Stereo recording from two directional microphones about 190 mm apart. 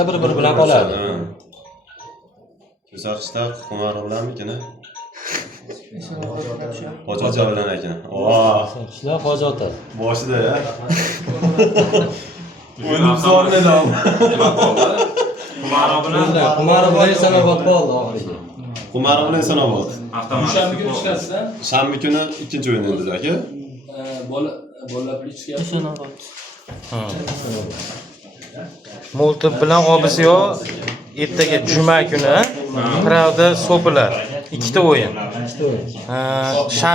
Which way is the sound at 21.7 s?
50° right (ahead or behind).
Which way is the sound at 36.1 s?
5° right (ahead or behind).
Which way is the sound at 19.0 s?
50° right (ahead or behind).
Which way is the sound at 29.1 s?
Centre (ahead or behind).